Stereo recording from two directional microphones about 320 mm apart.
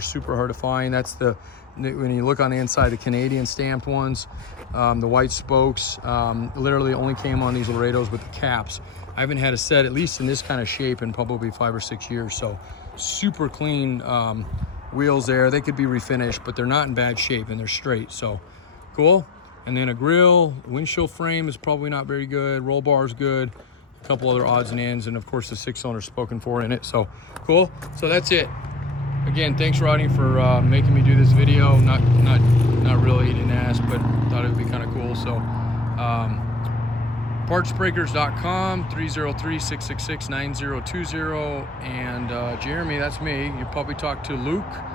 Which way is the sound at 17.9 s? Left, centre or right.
Left.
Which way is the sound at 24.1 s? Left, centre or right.
Left.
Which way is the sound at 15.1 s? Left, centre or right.
Left.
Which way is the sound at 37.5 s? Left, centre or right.
Centre.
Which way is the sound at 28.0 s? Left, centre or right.
Centre.